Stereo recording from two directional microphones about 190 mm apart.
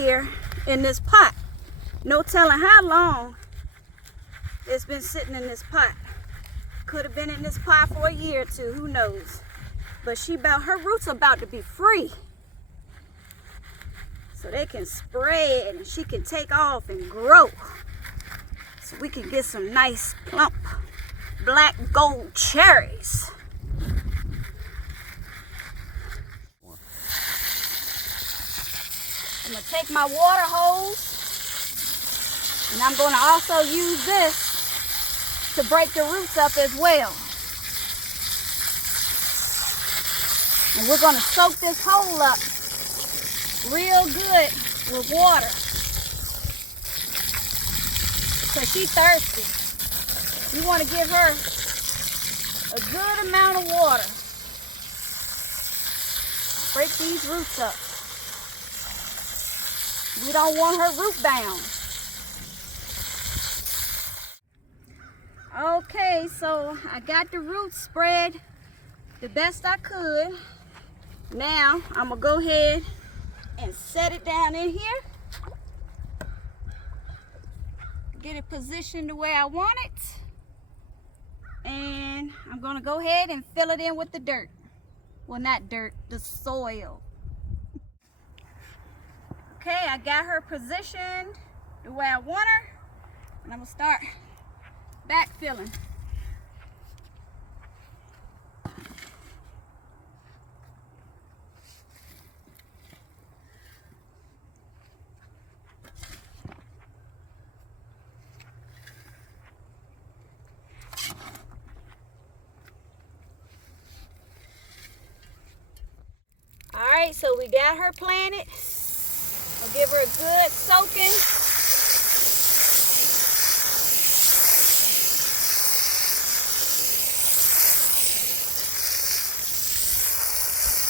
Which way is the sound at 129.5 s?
20° right (ahead or behind).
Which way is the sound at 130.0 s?
5° right (ahead or behind).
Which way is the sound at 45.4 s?
Centre (ahead or behind).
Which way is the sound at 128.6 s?
5° right (ahead or behind).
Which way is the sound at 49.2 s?
Centre (ahead or behind).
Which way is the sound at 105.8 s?
5° right (ahead or behind).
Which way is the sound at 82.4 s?
30° right (ahead or behind).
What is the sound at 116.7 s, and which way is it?
Speech, 35° right (ahead or behind).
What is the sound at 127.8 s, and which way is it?
Spray, 35° right (ahead or behind).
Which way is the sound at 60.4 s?
5° right (ahead or behind).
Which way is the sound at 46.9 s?
5° right (ahead or behind).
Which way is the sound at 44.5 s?
10° right (ahead or behind).